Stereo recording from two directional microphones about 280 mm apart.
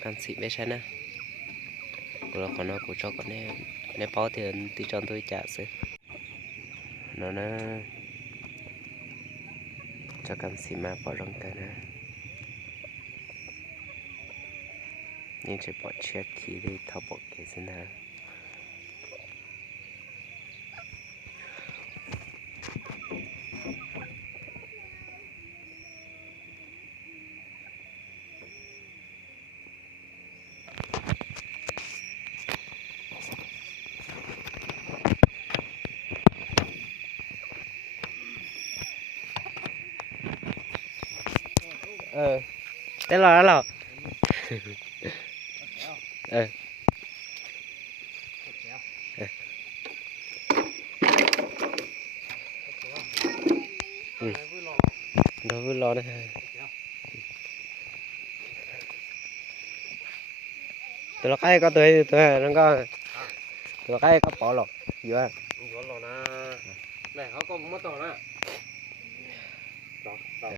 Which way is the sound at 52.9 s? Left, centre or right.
Right.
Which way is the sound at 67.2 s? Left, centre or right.
Centre.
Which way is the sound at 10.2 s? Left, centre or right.
Centre.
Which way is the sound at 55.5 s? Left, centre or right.
Centre.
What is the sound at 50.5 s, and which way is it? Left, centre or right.
Wood, right.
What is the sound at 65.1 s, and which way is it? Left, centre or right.
Cricket, centre.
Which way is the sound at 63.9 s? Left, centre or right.
Centre.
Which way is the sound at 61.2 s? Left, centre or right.
Centre.